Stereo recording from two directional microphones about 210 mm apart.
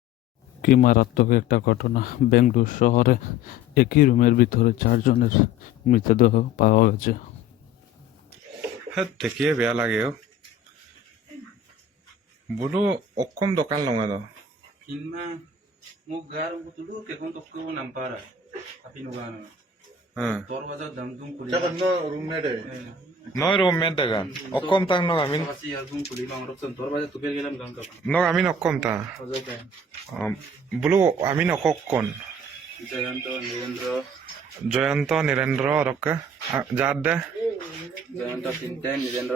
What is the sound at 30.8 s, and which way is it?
Speech, 10° right (ahead or behind).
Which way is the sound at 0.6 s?
40° left (ahead or behind).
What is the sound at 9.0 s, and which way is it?
Speech, centre (ahead or behind).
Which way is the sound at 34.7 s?
5° right (ahead or behind).